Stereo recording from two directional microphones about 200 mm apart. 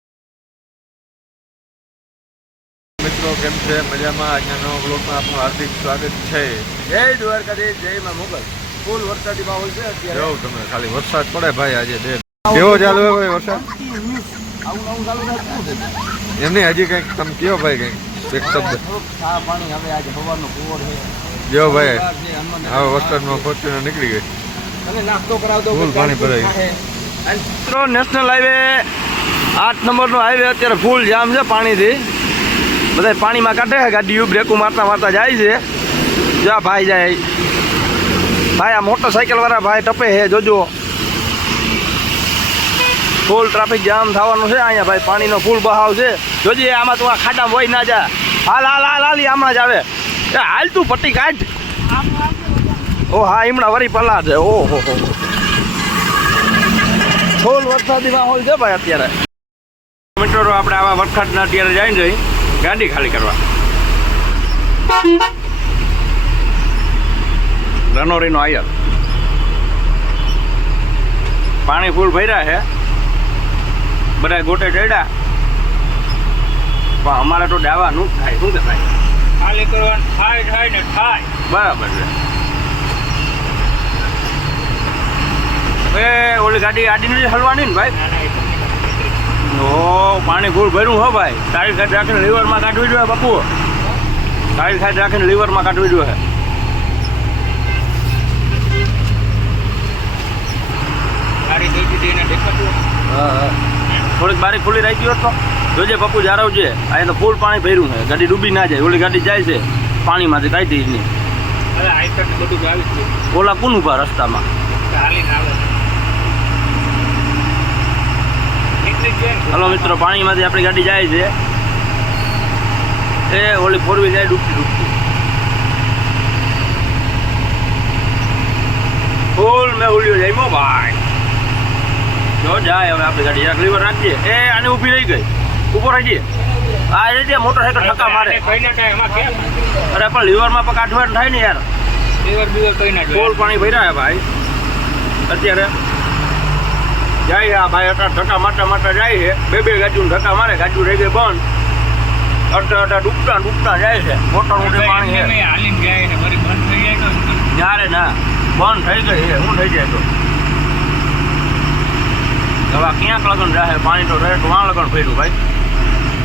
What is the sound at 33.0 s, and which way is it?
Speech, 5° right (ahead or behind).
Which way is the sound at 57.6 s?
25° left (ahead or behind).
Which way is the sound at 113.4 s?
Centre (ahead or behind).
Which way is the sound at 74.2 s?
5° right (ahead or behind).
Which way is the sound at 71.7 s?
Centre (ahead or behind).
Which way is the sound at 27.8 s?
10° left (ahead or behind).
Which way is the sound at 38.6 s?
5° left (ahead or behind).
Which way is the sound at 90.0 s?
Centre (ahead or behind).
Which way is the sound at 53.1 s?
Centre (ahead or behind).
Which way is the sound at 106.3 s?
5° left (ahead or behind).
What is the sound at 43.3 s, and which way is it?
Speech, 5° right (ahead or behind).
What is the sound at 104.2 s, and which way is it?
Speech, 5° left (ahead or behind).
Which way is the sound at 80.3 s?
45° left (ahead or behind).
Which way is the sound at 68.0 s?
10° left (ahead or behind).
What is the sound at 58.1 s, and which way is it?
Speech, 45° left (ahead or behind).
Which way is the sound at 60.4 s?
Centre (ahead or behind).